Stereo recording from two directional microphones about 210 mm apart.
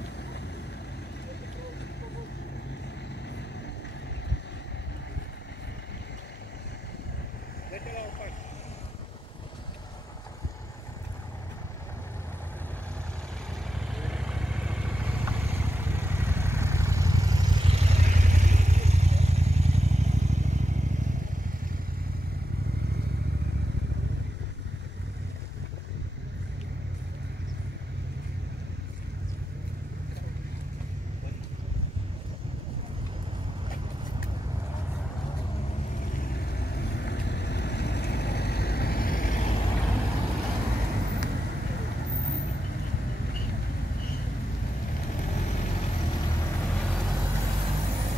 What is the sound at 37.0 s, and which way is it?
Vehicle, 50° left (ahead or behind).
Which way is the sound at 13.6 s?
Centre (ahead or behind).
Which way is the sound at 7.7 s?
45° left (ahead or behind).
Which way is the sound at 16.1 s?
10° right (ahead or behind).